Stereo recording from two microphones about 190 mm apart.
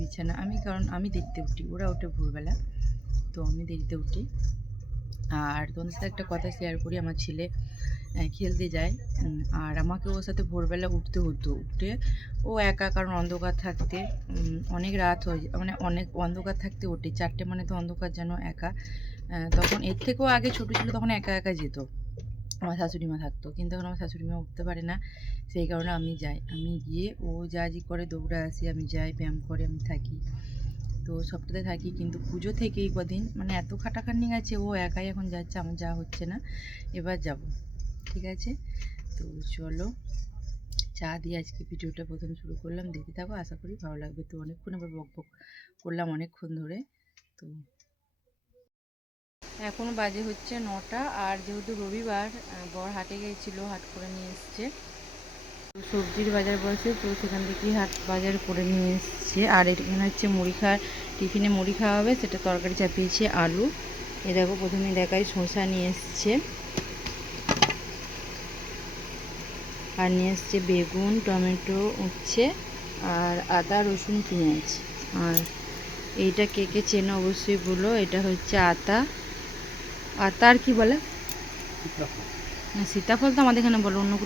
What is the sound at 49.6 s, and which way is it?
Speech, centre (ahead or behind).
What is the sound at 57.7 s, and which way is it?
Speech, 5° left (ahead or behind).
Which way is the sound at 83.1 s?
Centre (ahead or behind).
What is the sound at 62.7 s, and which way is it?
Speech, 15° right (ahead or behind).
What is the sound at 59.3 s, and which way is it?
Speech, 15° right (ahead or behind).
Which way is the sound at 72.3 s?
Centre (ahead or behind).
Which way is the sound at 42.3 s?
Centre (ahead or behind).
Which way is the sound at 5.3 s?
5° right (ahead or behind).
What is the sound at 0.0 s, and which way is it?
Speech, centre (ahead or behind).